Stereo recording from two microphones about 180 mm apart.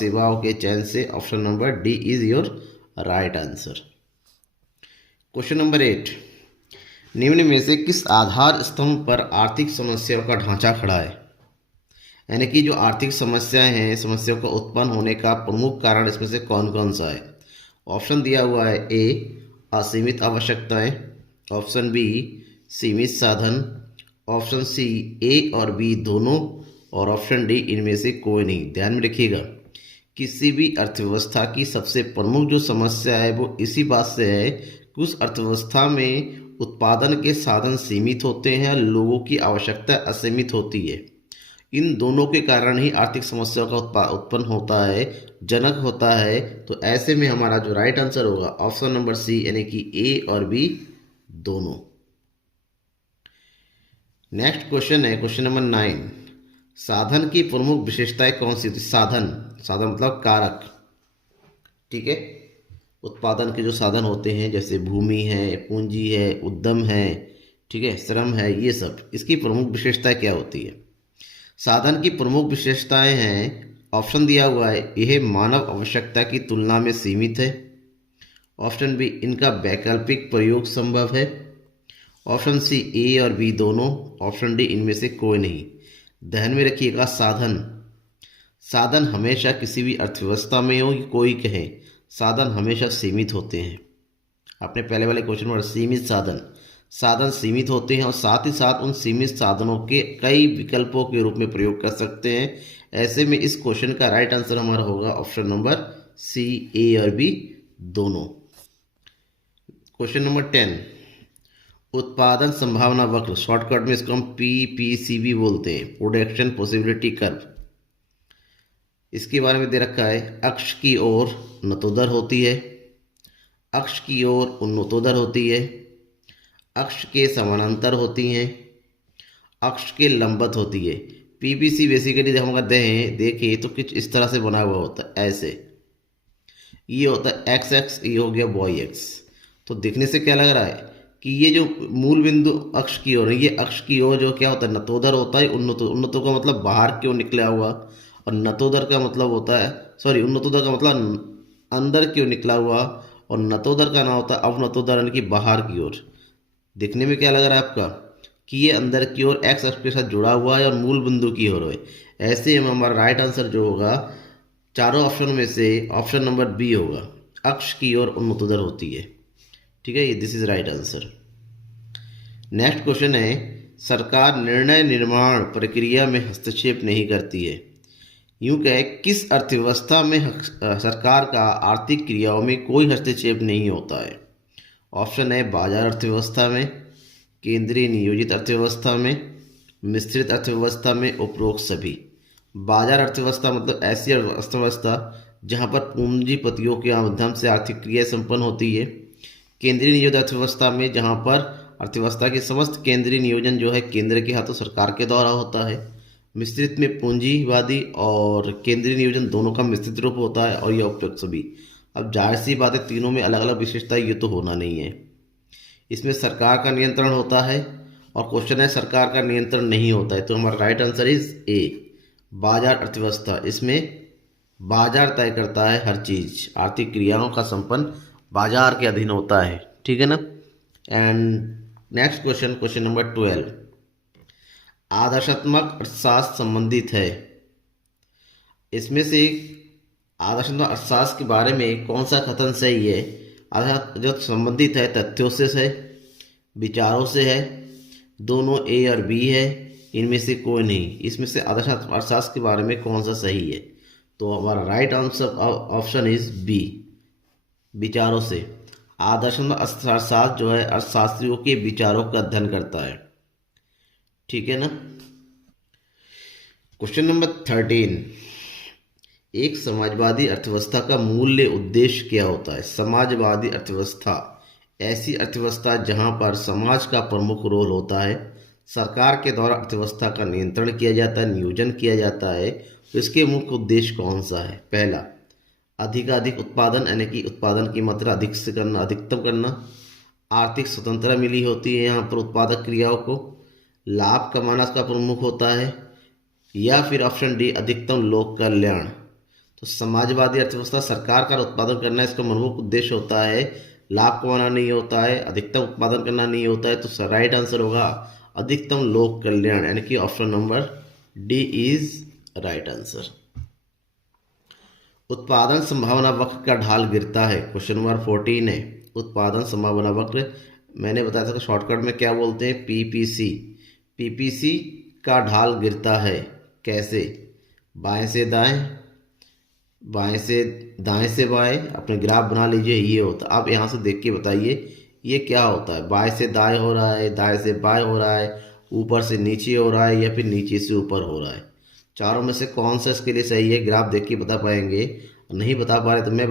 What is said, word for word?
सेवा के चैन से। Option number D is your right answer. Question number eight, निम्न में से किस आधार स्तंभ पर आर्थिक समस्याओं का ढांचा खड़ा है? यानी कि जो आर्थिक समस्याएं हैं, समस्याओं का उत्पन्न होने का प्रमुख कारण इसमें से कौन कौन सा है? ऑप्शन दिया हुआ है ए असीमित आवश्यकताएं, ऑप्शन बी सीमित साधन, ऑप्शन सी ए और बी दोनों, और ऑप्शन डी इनमें से कोई नहीं। ध्यान में रखिएगा, किसी भी अर्थव्यवस्था की सबसे प्रमुख जो समस्या है वो इसी बात से है कि उस अर्थव्यवस्था में उत्पादन के साधन सीमित होते हैं, लोगों की आवश्यकता असीमित होती है। इन दोनों के कारण ही आर्थिक समस्याओं का उत्पन्न होता है, जनक होता है। तो ऐसे में हमारा जो राइट आंसर होगा ऑप्शन नंबर सी यानी कि ए और बी दोनों। नेक्स्ट क्वेश्चन है क्वेश्चन नंबर नाइन, साधन की प्रमुख विशेषताएं कौन सी होती? साधन साधन मतलब कारक, ठीक है। उत्पादन के जो साधन होते हैं जैसे भूमि है, पूंजी है, उद्यम है, ठीक है, श्रम है, ये सब, इसकी प्रमुख विशेषताएं क्या होती है? साधन की प्रमुख विशेषताएं हैं, ऑप्शन दिया हुआ है यह मानव आवश्यकता की तुलना में सीमित है, ऑप्शन बी इनका वैकल्पिक प्रयोग संभव है, ऑप्शन सी ए और बी दोनों, ऑप्शन डी इनमें से कोई नहीं। ध्यान में रखिएगा, साधन साधन हमेशा किसी भी अर्थव्यवस्था में हो कि कोई कहे, साधन हमेशा सीमित होते हैं। आपने पहले वाले क्वेश्चन में सीमित साधन साधन सीमित होते हैं और साथ ही साथ उन सीमित साधनों के कई विकल्पों के रूप में प्रयोग कर सकते हैं। ऐसे में इस क्वेश्चन का राइट आंसर हमारा होगा ऑप्शन नंबर सी ए और बी दोनों। क्वेश्चन नंबर टेन, उत्पादन संभावना वक्र, शॉर्टकट में इसको हम पी पी सी बी बोलते हैं, प्रोडक्शन पॉसिबिलिटी कर्व। इसके बारे में दे रखा है, अक्ष की ओर नतोदर होती है, अक्ष की ओर उन्नतोदर होती है, अक्ष के समानांतर होती हैं, अक्ष के लंबवत होती है। पीपीसी बेसिकली जब हम कहते हैं देखिए तो कुछ इस तरह से बना हुआ होता है, ऐसे ये होता है एक्स एक्स, ये हो गया वाई एक्स। तो देखने से क्या लग रहा है कि ये जो मूल बिंदु अक्ष की ओर है, ये अक्ष की ओर जो क्या होता है नतोदर होता है। उन्नतो उन्नतो का मतलब बाहर की ओर निकला हुआ, और नतोदर का मतलब होता है सॉरी उन्नतोदर का मतलब अंदर की ओर निकला हुआ, और नतोदर का नाम होता है अवनतोदर यानी कि बाहर की ओर। देखने में क्या लग रहा है आपका कि ये अंदर की ओर एक्स अक्ष के साथ जुड़ा हुआ है और मूल बिंदु की ओर है। ऐसे में हमारा राइट आंसर जो होगा चारों ऑप्शन में से ऑप्शन नंबर बी होगा, अक्ष की ओर उन्नतोदर होती है, ठीक है, ये this is right answer. Next question है, सरकार निर्णय निर्माण प्रक्रिया में हस्तक्षेप नहीं करती है। यूँ कहे, किस अर्थव्यवस्था में सरकार का आर्थिक क्रियाओं में कोई हस्तक्षेप नहीं होता है? ऑप्शन है बाजार अर्थव्यवस्था में, केंद्रीय नियोजित अर्थव्यवस्था में, मिश्रित अर्थव्यवस्था में, उपरोक्त सभी। बाजार अर्थव्यवस्था मतलब ऐसी अर्थव्यवस्था जहां पर पूंजीपतियों के माध्यम से आर्थिक क्रिया संपन्न होती है। केंद्रीय नियोजित अर्थव्यवस्था में जहां पर अर्थव्यवस्था के समस्त केंद्रीय नियोजन जो है केंद्र के हाथों सरकार के द्वारा होता है। मिश्रित में पूंजीवादी और केंद्रीय नियोजन दोनों का मिश्रित रूप होता है, और यह उपरोक्त सभी। अब जाहिर सी बात है, तीनों में अलग अलग विशेषता ये तो होना नहीं है। इसमें सरकार का नियंत्रण होता है, और क्वेश्चन है सरकार का नियंत्रण नहीं होता है, तो हमारा राइट आंसर इज ए, बाजार अर्थव्यवस्था। इसमें बाजार तय करता है हर चीज़, आर्थिक क्रियाओं का संपन्न बाजार के अधीन होता है, ठीक है ना। And next question, question number twelve, आदर्शात्मक अर्थशास्त्र संबंधित है। इसमें से आदर्शात्मक अर्थशास्त्र के बारे में कौन सा कथन सही है? आदर्श जो संबंधित है तथ्यों से है, विचारों से है, दोनों ए और बी है, इनमें से कोई नहीं। इसमें से आदर्शात्मक अर्थशास्त्र के बारे में कौन सा सही है? तो हमारा right answer option is B, विचारों से। आदर्शात्मक अर्थशास्त्र जो है अर्थशास्त्रियों के विचारों का अध्ययन करता है, ठीक है ना। क्वेश्चन नंबर थर्टीन, एक समाजवादी अर्थव्यवस्था का मूल्य उद्देश्य क्या होता है? समाजवादी अर्थव्यवस्था ऐसी अर्थव्यवस्था जहां पर समाज का प्रमुख रोल होता है, सरकार के द्वारा अर्थव्यवस्था का नियंत्रण किया जाता है, नियोजन किया जाता है। तो इसके मुख्य उद्देश्य कौन सा है? पहला, अधिकाधिक उत्पादन, यानी कि उत्पादन की मात्रा अधिक से करना, अधिकतम करना। आर्थिक स्वतंत्रता मिली होती है यहाँ पर उत्पादक क्रियाओं को। लाभ कमाना इसका प्रमुख होता है। या फिर ऑप्शन डी, अधिकतम लोक कल्याण। तो समाजवादी अर्थव्यवस्था सरकार का उत्पादन करना इसका प्रमुख उद्देश्य होता है, लाभ कमाना नहीं होता है, अधिकतम उत्पादन करना नहीं होता है। तो राइट आंसर होगा अधिकतम लोक कल्याण, यानी कि option number D is right answer. उत्पादन संभावना वक्र का ढाल गिरता है, क्वेश्चन नंबर फोर्टीन है। उत्पादन संभावना वक्र मैंने बताया था शॉर्टकट में क्या बोलते हैं, पीपीसी। पीपीसी का ढाल गिरता है कैसे? बाएं से दाएं, बाएं से दाएं से बाएं, अपने ग्राफ बना लीजिए, ये होता है। आप यहाँ से देख के बताइए ये क्या होता है। बाएं से दाएं हो रहा है, दाएं से बाएं हो रहा है, ऊपर से नीचे हो रहा है, या फिर नीचे से ऊपर हो रहा है। चारों में से कौन सा इसके लिए सही है? ग्राफ देख के बता पाएंगे। नहीं बता पा रहे तो मैं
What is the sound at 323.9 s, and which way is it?
Speech, 45° left (ahead or behind).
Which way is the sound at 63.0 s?
40° left (ahead or behind).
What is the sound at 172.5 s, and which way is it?
Speech, 45° left (ahead or behind).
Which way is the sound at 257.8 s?
45° left (ahead or behind).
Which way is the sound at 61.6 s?
20° left (ahead or behind).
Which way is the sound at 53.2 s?
40° left (ahead or behind).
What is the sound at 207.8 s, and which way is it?
Speech, 45° left (ahead or behind).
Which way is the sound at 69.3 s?
45° left (ahead or behind).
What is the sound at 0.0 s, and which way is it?
Speech, 45° left (ahead or behind).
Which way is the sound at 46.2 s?
45° left (ahead or behind).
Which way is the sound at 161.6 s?
45° left (ahead or behind).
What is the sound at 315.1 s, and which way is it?
Speech, 45° left (ahead or behind).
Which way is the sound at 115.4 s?
50° left (ahead or behind).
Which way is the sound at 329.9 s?
45° left (ahead or behind).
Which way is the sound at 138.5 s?
45° left (ahead or behind).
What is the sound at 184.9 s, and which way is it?
Speech, 45° left (ahead or behind).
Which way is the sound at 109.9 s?
50° left (ahead or behind).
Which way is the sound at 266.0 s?
40° left (ahead or behind).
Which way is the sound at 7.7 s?
20° left (ahead or behind).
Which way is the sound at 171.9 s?
45° left (ahead or behind).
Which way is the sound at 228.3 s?
5° left (ahead or behind).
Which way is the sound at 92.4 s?
45° left (ahead or behind).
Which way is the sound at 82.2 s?
50° left (ahead or behind).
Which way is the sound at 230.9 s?
35° left (ahead or behind).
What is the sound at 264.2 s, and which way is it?
Speech, 40° left (ahead or behind).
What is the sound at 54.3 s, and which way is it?
Speech, 45° left (ahead or behind).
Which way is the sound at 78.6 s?
55° left (ahead or behind).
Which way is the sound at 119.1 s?
50° left (ahead or behind).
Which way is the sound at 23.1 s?
45° left (ahead or behind).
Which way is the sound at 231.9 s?
55° left (ahead or behind).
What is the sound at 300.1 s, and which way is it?
Speech, 45° left (ahead or behind).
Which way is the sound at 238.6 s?
45° left (ahead or behind).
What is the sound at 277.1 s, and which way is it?
Speech, 45° left (ahead or behind).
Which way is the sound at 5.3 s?
50° left (ahead or behind).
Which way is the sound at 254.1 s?
50° left (ahead or behind).